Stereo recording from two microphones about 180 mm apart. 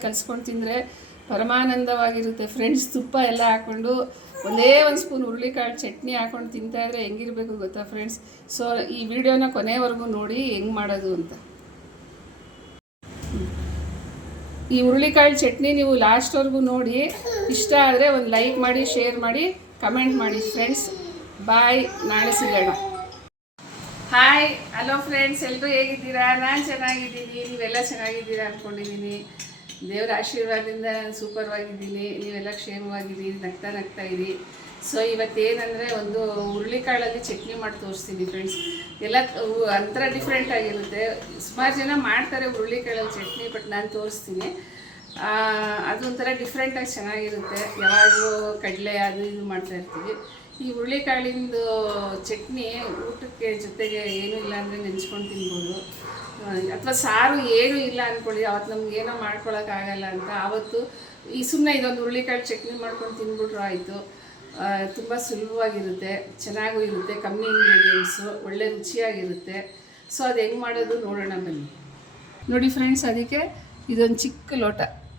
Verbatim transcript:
ಕಲಿಸ್ಕೊಂಡು ತಿಂದರೆ ಪರಮಾನಂದವಾಗಿರುತ್ತೆ ಫ್ರೆಂಡ್ಸ್. ತುಪ್ಪ ಎಲ್ಲ ಹಾಕ್ಕೊಂಡು ಒಂದೇ ಒಂದು ಸ್ಪೂನ್ ಹುರುಳಿಕಾಳು ಚಟ್ನಿ ಹಾಕ್ಕೊಂಡು ತಿಂತಾಯಿದ್ರೆ ಹೆಂಗಿರಬೇಕು ಗೊತ್ತಾ ಫ್ರೆಂಡ್ಸ್. ಸೊ ಈ ವಿಡಿಯೋನ ಕೊನೆವರೆಗೂ ನೋಡಿ ಹೆಂಗೆ ಮಾಡೋದು ಅಂತ. ಈ ಹುರುಳಿಕಾಳು ಚಟ್ನಿ ನೀವು ಲಾಸ್ಟ್ವರೆಗೂ ನೋಡಿ, ಇಷ್ಟ ಆದರೆ ಒಂದು ಲೈಕ್ ಮಾಡಿ, ಶೇರ್ ಮಾಡಿ, ಕಮೆಂಟ್ ಮಾಡಿ ಫ್ರೆಂಡ್ಸ್. ಬಾಯ್, ನಾಳೆ ಸಿಗೋಣ. ಹಾಯ್, ಹಲೋ ಫ್ರೆಂಡ್ಸ್, ಎಲ್ಲರೂ ಹೇಗಿದ್ದೀರಾ? ನಾನು ಚೆನ್ನಾಗಿದ್ದೀನಿ, ನೀವೆಲ್ಲ ಚೆನ್ನಾಗಿದ್ದೀರಾ ಅಂದ್ಕೊಂಡಿದ್ದೀನಿ. ದೇವರ ಆಶೀರ್ವಾದದಿಂದ ನಾನು ಸೂಪರ್ವಾಗಿದ್ದೀನಿ, ನೀವೆಲ್ಲ ಕ್ಷೇಮವಾಗಿದ್ದೀರಿ, ನಗ್ತಾ ನಗ್ತಾ ಇರಿ. ಸೊ ಇವತ್ತೇನೆಂದರೆ ಒಂದು ಹುರುಳಿಕಾಳಲ್ಲಿ ಚಟ್ನಿ ಮಾಡಿ ತೋರಿಸ್ತೀನಿ ಫ್ರೆಂಡ್ಸ್. ಎಲ್ಲ ಒಂಥರ ಡಿಫ್ರೆಂಟ್ ಆಗಿರುತ್ತೆ. ಸುಮಾರು ಜನ ಮಾಡ್ತಾರೆ ಹುರುಳಿಕಾಳಲ್ಲಿ ಚಟ್ನಿ, ಬಟ್ ನಾನು ತೋರಿಸ್ತೀನಿ. ಅದೊಂಥರ ಡಿಫ್ರೆಂಟಾಗಿ ಚೆನ್ನಾಗಿರುತ್ತೆ. ಯಾವಾಗಲೂ ಕಡಲೆ ಅದು ಇದು ಮಾಡ್ತಾಯಿರ್ತೀವಿ. ಈ ಹುರುಳಿಕಾಳಿಂದು ಚಟ್ನಿ ಊಟಕ್ಕೆ ಜೊತೆಗೆ ಏನೂ ಇಲ್ಲ ಅಂದರೆ ನೆಂಚ್ಕೊಂಡು ತಿನ್ಬೋದು, ಅಥವಾ ಸಾರು ಏನೂ ಇಲ್ಲ ಅಂದ್ಕೊಳ್ಳಿ, ಅವತ್ತು ನಮ್ಗೆ ಏನೋ ಮಾಡ್ಕೊಳಕ್ಕಾಗಲ್ಲ ಅಂತ ಆವತ್ತು ಈ ಸುಮ್ಮನೆ ಇದೊಂದು ಹುರುಳಿಕಾಳು ಚಟ್ನಿ ಮಾಡ್ಕೊಂಡು ತಿನ್ಬಿಟ್ರು ಆಯಿತು. ತುಂಬ ಸುಲಭವಾಗಿರುತ್ತೆ, ಚೆನ್ನಾಗೂ ಇರುತ್ತೆ, ಕಮ್ಮಿ ಇಂಗ್ರೀಡಿಯೆಂಟ್ಸು, ಒಳ್ಳೆ ರುಚಿಯಾಗಿರುತ್ತೆ. ಸೊ ಅದು ಹೆಂಗೆ ಮಾಡೋದು ನೋಡೋಣ ಬನ್ನಿ. ನೋಡಿ ಫ್ರೆಂಡ್ಸ್, ಅದಕ್ಕೆ ಇದೊಂದು ಚಿಕ್ಕ ಲೋಟ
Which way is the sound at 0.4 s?
30° right (ahead or behind).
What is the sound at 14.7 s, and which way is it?
A woman's voice, 30° right (ahead or behind).